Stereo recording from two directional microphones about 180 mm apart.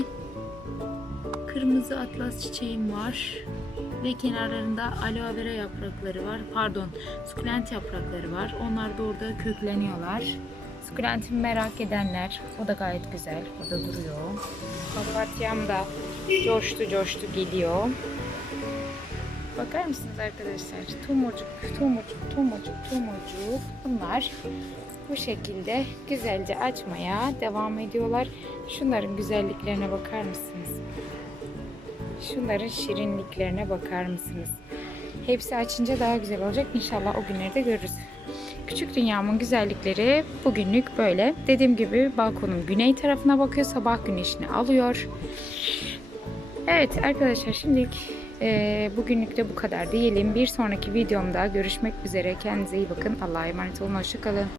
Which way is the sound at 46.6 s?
10° right (ahead or behind).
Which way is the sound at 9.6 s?
15° right (ahead or behind).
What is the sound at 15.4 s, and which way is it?
A woman's voice, 5° right (ahead or behind).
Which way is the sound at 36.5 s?
10° right (ahead or behind).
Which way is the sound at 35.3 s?
15° right (ahead or behind).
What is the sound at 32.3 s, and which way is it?
Speech, 5° right (ahead or behind).